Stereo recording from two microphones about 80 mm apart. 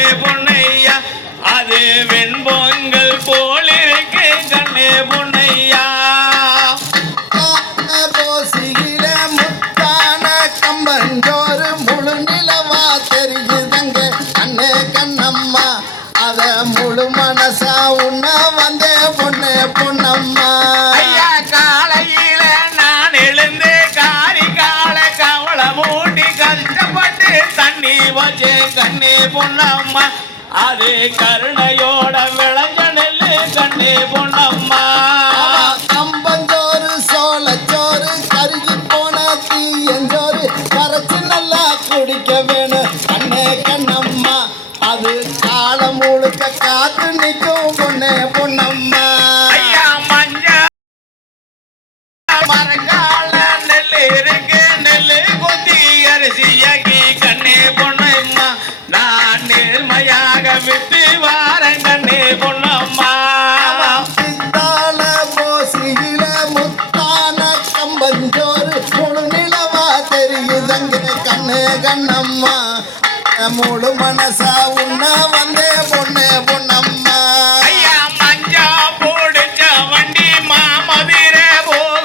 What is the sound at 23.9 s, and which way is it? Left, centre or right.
Music, right.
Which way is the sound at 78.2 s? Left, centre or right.
Centre.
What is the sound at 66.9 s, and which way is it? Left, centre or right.
Music, right.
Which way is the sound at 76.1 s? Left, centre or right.
Right.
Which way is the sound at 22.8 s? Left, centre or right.
Right.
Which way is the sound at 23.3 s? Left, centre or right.
Centre.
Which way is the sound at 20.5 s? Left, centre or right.
Right.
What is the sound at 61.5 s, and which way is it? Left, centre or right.
Music, right.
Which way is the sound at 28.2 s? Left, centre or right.
Right.